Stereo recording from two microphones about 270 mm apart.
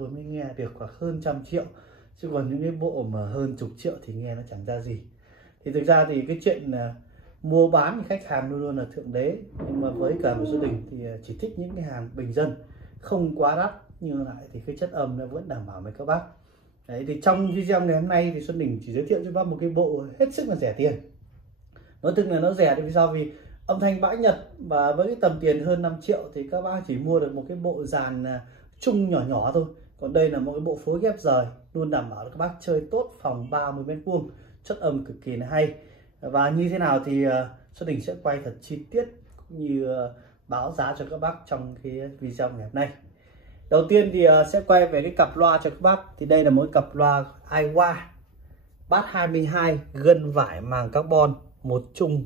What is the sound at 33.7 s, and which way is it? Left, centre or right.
Speech, right.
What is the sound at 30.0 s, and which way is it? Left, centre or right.
Speech, right.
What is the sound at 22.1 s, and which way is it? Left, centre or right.
Speech, centre.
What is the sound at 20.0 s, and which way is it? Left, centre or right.
Speech, centre.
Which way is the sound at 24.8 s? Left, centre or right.
Centre.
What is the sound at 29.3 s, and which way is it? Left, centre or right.
Speech, right.